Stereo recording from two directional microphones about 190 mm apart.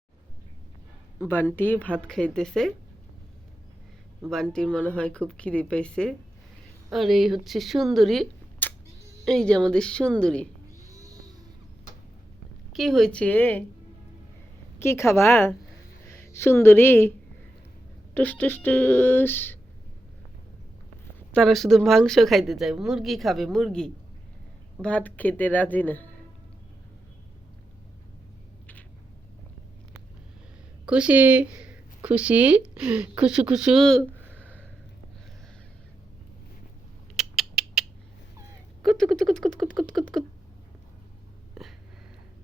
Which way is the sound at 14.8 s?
15° left (ahead or behind).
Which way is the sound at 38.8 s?
Centre (ahead or behind).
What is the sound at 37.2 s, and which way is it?
Rodents, 5° right (ahead or behind).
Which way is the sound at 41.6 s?
Centre (ahead or behind).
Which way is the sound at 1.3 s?
10° left (ahead or behind).